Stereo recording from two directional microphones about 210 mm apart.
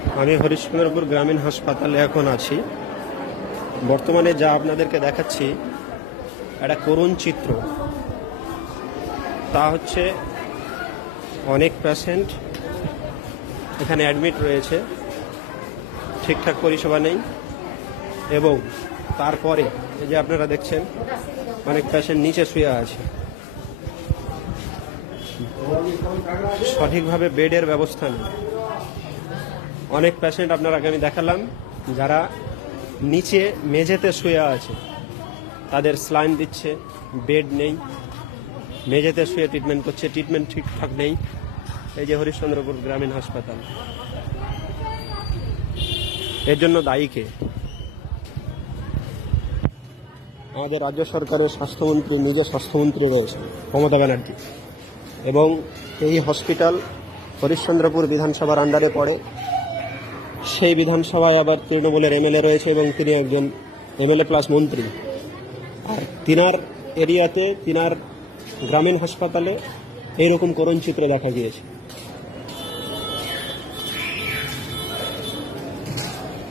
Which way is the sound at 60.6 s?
30° left (ahead or behind).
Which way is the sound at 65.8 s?
30° left (ahead or behind).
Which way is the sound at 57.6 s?
15° left (ahead or behind).